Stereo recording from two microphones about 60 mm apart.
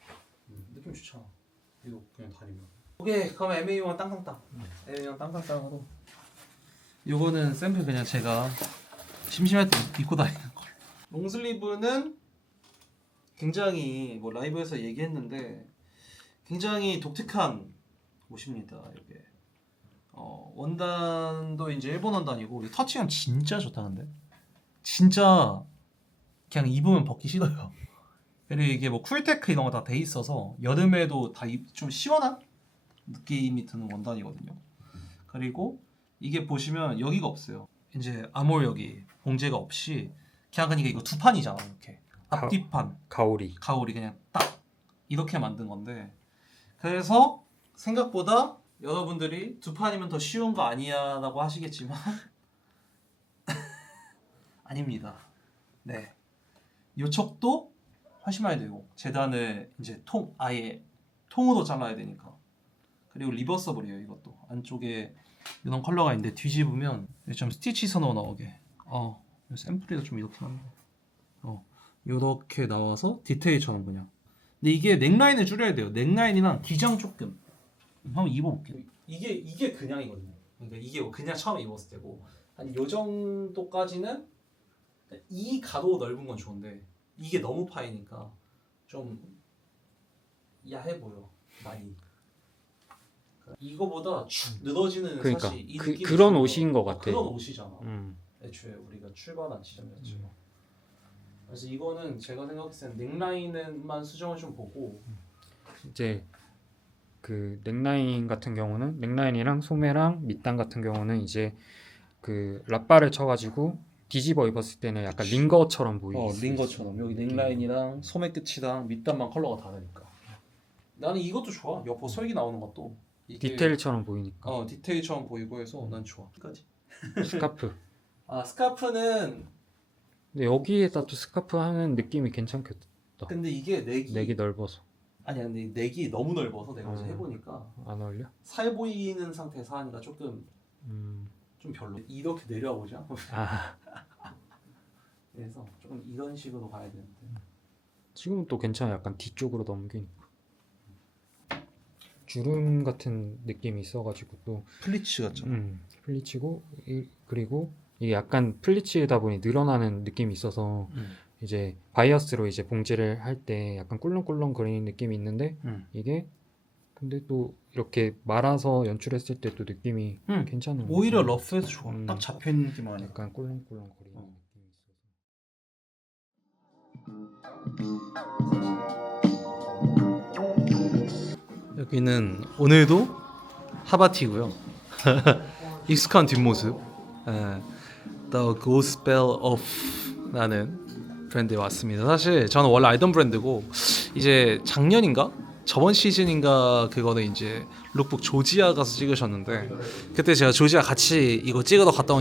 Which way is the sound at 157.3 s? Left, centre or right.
Centre.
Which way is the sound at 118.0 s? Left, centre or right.
Centre.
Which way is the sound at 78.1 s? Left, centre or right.
Centre.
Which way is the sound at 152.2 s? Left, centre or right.
Centre.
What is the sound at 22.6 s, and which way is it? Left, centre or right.
Speech, centre.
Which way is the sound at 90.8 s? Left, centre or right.
Right.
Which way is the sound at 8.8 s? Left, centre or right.
Right.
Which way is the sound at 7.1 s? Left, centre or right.
Right.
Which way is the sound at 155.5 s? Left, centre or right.
Right.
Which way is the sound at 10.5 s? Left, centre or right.
Right.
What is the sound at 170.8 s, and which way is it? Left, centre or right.
Speech, centre.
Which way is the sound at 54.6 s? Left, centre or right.
Centre.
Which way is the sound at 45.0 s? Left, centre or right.
Centre.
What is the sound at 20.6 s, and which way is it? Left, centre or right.
Speech, centre.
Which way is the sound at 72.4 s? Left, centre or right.
Left.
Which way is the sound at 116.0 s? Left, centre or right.
Centre.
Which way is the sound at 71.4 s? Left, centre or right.
Left.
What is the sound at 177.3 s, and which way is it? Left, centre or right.
Music, centre.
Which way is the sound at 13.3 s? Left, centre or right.
Centre.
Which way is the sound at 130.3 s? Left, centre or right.
Centre.